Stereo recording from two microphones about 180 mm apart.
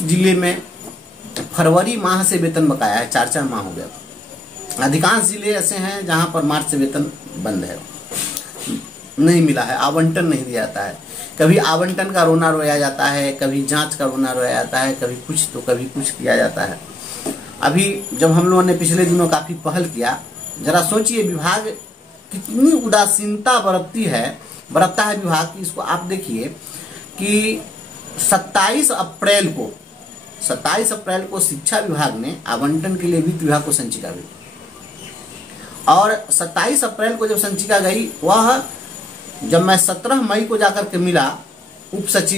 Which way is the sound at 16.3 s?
Centre (ahead or behind).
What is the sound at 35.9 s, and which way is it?
Speech, 5° right (ahead or behind).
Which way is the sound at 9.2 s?
Centre (ahead or behind).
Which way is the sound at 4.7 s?
Centre (ahead or behind).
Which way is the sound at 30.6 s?
5° right (ahead or behind).